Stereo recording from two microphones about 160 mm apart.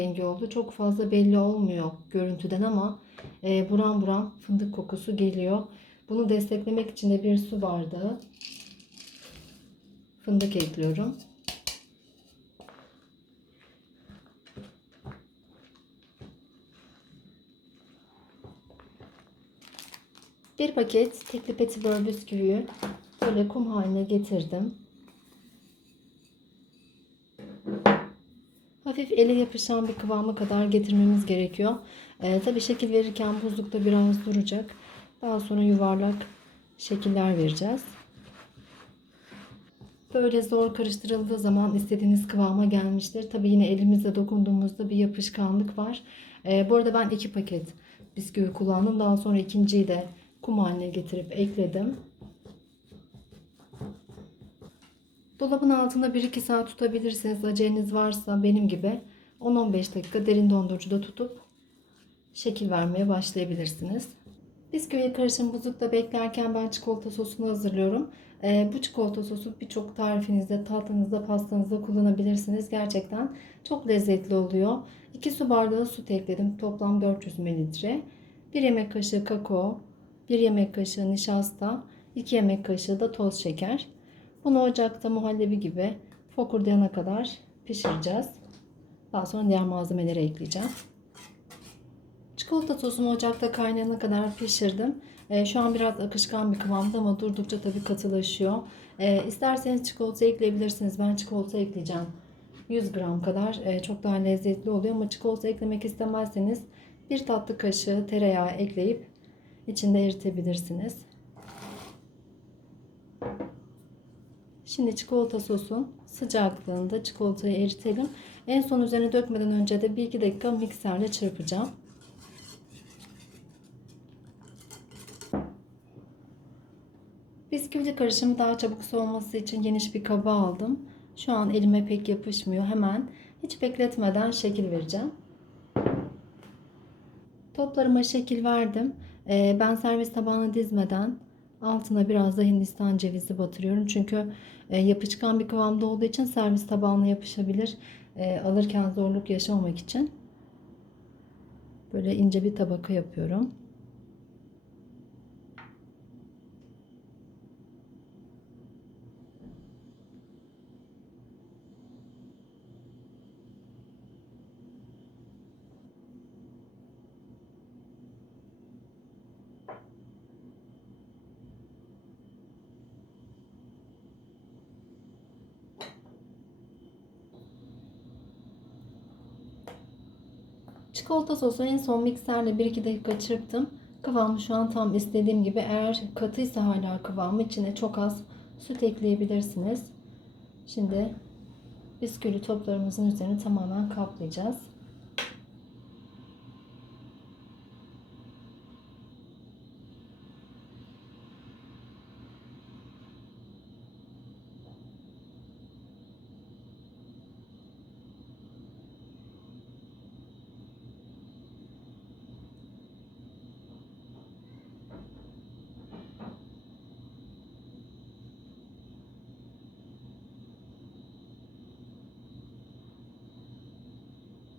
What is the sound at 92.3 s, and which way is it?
A woman's voice, 40° left (ahead or behind).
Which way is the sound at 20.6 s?
40° left (ahead or behind).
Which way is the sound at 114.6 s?
40° left (ahead or behind).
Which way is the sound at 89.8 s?
35° left (ahead or behind).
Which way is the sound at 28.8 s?
40° left (ahead or behind).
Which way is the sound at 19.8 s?
40° left (ahead or behind).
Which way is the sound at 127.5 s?
40° left (ahead or behind).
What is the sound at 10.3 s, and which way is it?
Speech, 55° left (ahead or behind).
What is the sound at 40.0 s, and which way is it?
Speech, 50° left (ahead or behind).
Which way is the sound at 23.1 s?
25° left (ahead or behind).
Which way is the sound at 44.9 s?
50° left (ahead or behind).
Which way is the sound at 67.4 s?
45° left (ahead or behind).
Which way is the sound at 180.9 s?
35° left (ahead or behind).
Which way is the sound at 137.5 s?
50° left (ahead or behind).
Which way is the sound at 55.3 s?
50° left (ahead or behind).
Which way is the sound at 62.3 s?
50° left (ahead or behind).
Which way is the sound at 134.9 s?
40° left (ahead or behind).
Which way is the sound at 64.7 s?
40° left (ahead or behind).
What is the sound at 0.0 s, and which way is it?
Speech, 50° left (ahead or behind).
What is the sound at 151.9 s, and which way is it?
A woman's voice, 50° left (ahead or behind).